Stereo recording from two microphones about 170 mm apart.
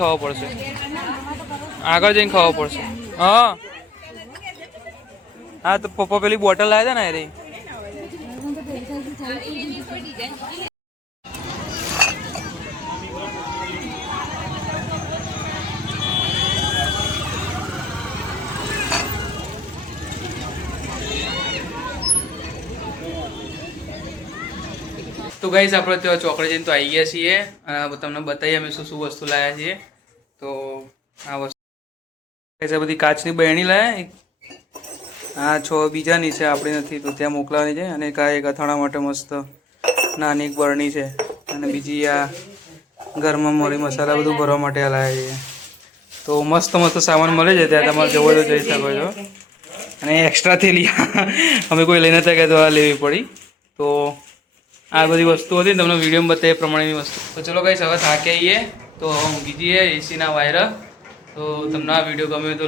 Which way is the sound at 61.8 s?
5° left (ahead or behind).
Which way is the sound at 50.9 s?
Centre (ahead or behind).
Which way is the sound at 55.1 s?
15° left (ahead or behind).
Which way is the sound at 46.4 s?
Centre (ahead or behind).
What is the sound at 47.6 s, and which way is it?
A man's voice, 15° left (ahead or behind).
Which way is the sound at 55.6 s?
Centre (ahead or behind).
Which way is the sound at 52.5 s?
15° left (ahead or behind).